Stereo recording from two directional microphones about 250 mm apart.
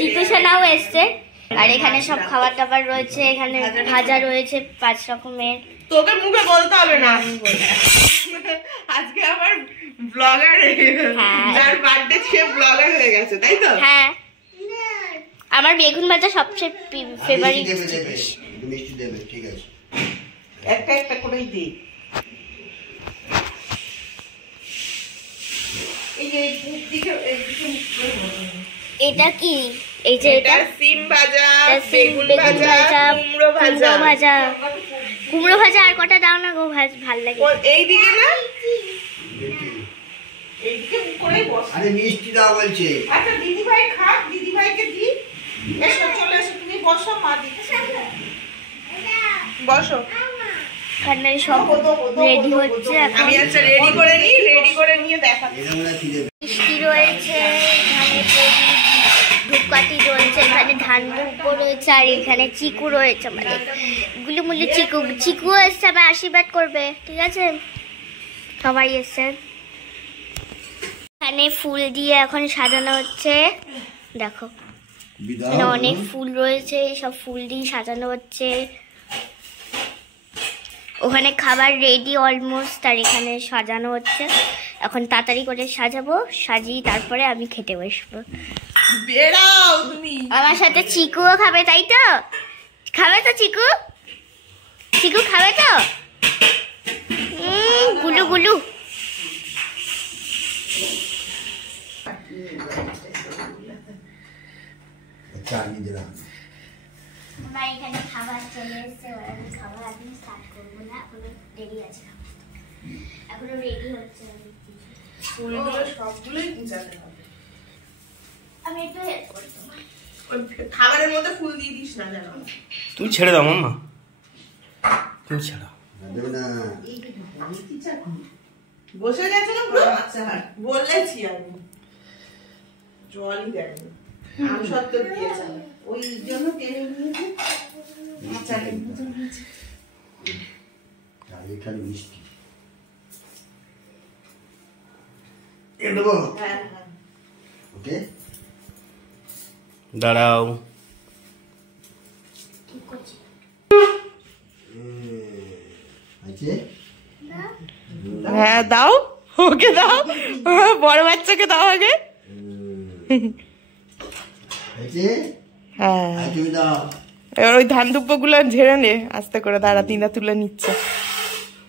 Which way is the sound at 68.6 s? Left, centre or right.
Centre.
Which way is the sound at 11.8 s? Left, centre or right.
Right.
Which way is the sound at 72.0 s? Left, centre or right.
Centre.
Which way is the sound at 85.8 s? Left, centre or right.
Centre.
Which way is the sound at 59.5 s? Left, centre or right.
Centre.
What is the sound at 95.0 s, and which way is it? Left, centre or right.
A woman's voice, centre.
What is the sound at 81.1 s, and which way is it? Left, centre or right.
A woman's voice, centre.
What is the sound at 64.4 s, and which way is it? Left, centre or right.
A woman's voice, centre.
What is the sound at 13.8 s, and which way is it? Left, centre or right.
A woman's voice, centre.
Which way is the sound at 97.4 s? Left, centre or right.
Centre.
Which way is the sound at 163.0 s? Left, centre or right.
Centre.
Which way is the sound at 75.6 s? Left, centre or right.
Centre.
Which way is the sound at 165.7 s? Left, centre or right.
Centre.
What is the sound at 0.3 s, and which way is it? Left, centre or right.
A woman's voice, centre.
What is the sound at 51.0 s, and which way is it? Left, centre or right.
A woman's voice, centre.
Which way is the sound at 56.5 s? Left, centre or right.
Centre.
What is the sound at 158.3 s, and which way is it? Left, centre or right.
A woman's voice, centre.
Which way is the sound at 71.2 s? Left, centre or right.
Centre.